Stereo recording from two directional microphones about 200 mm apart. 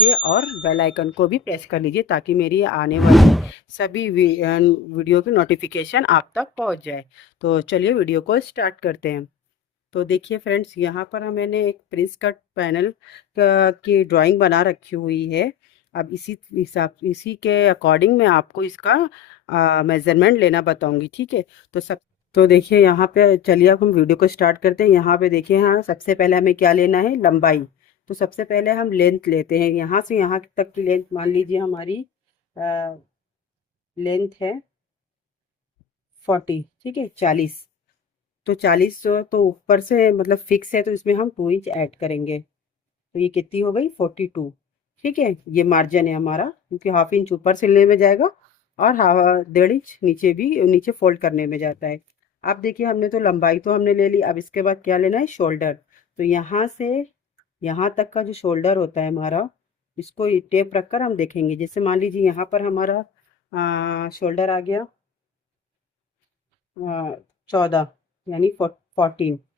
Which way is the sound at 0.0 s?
60° left (ahead or behind).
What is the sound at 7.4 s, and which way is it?
Speech, 65° left (ahead or behind).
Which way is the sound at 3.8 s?
65° left (ahead or behind).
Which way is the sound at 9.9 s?
65° left (ahead or behind).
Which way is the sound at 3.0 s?
Centre (ahead or behind).